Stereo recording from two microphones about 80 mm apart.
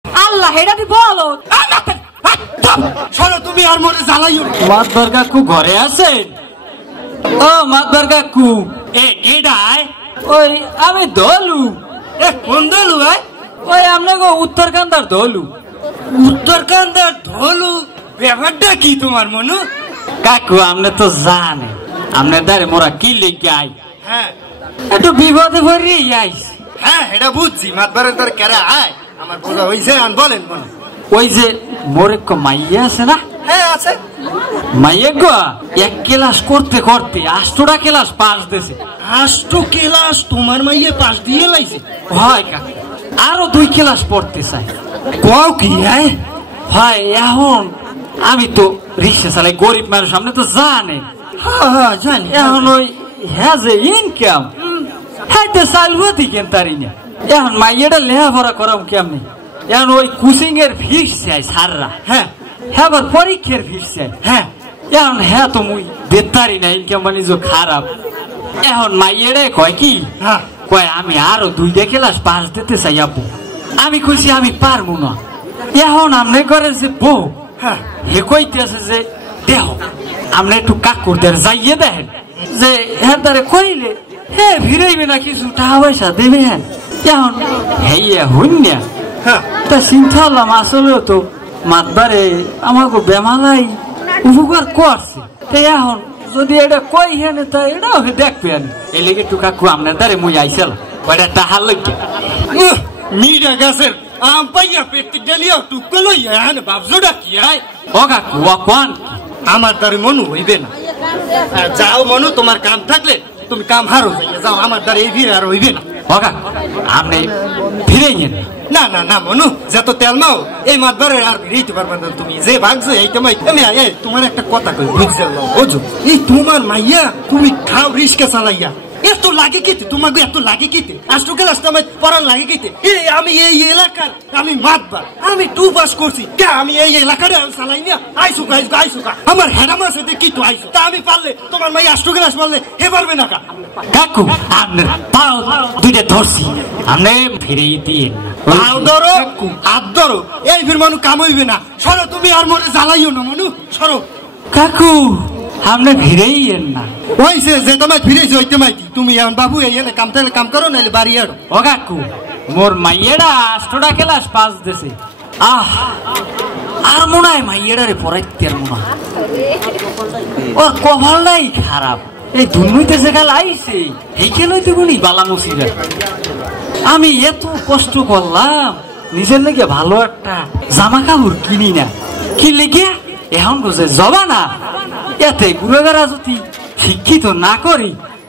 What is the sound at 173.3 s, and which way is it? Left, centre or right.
A woman's voice, left.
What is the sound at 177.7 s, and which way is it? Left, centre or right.
A man's voice, right.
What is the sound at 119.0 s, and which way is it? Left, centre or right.
A man's voice, right.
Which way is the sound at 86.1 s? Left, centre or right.
Left.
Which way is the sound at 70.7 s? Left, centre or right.
Right.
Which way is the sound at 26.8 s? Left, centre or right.
Right.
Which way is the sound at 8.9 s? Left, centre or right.
Left.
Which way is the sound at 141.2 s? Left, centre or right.
Right.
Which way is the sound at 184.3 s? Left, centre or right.
Right.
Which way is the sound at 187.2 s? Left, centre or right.
Right.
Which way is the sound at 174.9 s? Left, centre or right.
Right.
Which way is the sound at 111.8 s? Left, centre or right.
Right.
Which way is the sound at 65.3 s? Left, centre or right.
Right.